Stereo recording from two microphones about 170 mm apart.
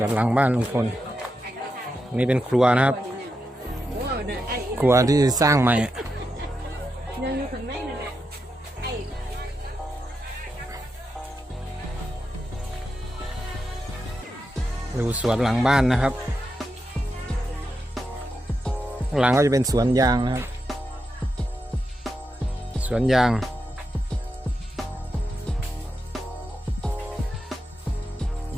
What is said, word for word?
หลังบ้านลุงพลนี่เป็นครัวนะครับครัวที่สร้างใหม่ดูสวนหลังบ้านนะครับข้างหลังก็จะเป็นสวนยางนะครับสวนยาง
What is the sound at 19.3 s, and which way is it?
Speech, 20° right (ahead or behind).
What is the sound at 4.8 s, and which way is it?
Speech, 15° right (ahead or behind).